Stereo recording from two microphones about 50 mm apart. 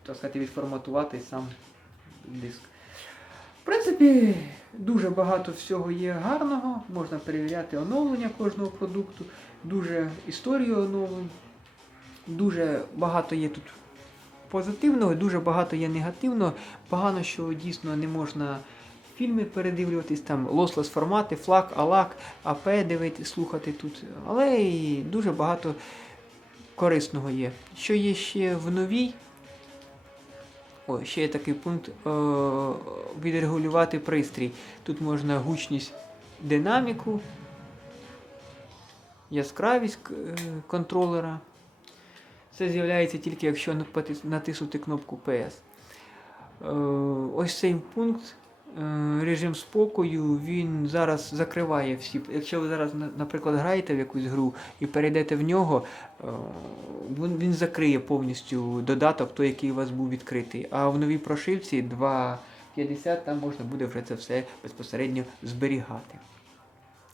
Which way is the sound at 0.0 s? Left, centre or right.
Centre.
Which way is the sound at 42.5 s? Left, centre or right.
Centre.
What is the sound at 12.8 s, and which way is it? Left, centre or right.
Speech, centre.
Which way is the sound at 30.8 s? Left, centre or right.
Centre.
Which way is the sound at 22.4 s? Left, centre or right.
Centre.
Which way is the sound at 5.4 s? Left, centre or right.
Right.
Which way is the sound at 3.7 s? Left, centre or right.
Right.